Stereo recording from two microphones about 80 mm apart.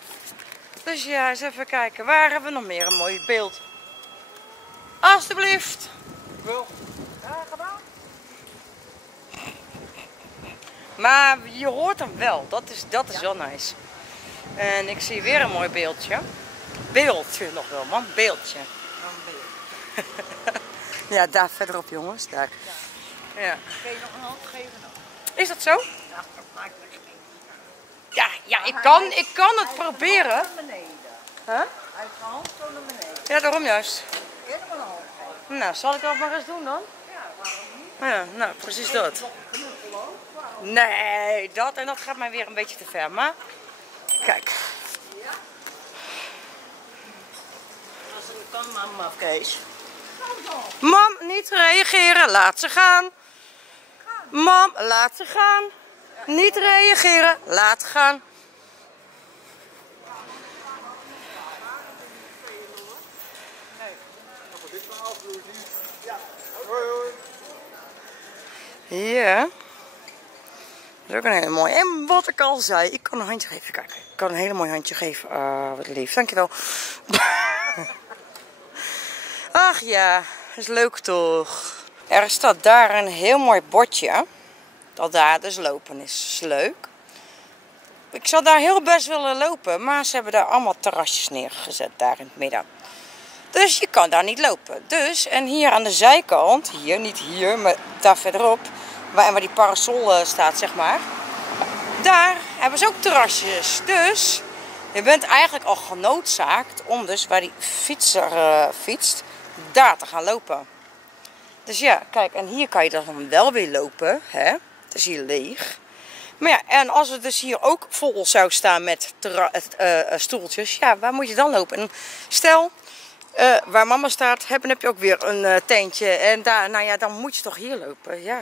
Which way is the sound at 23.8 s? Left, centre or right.
Right.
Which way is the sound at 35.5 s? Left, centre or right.
Centre.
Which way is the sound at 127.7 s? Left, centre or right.
Centre.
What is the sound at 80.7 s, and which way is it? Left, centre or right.
Speech, centre.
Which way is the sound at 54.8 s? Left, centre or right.
Left.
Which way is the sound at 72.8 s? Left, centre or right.
Left.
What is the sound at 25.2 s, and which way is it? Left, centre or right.
Speech, centre.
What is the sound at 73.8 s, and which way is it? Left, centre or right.
Speech, centre.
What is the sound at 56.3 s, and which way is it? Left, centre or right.
A woman's voice, left.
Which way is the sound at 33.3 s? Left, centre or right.
Centre.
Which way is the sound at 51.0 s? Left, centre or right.
Left.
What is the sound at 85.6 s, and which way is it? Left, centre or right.
Speech, centre.